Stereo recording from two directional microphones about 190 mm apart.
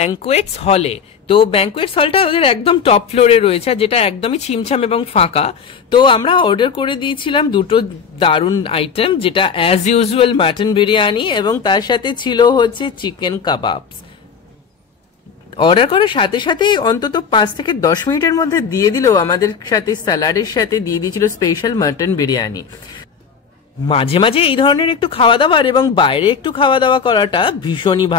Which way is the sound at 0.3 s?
30° left (ahead or behind).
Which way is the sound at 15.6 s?
25° left (ahead or behind).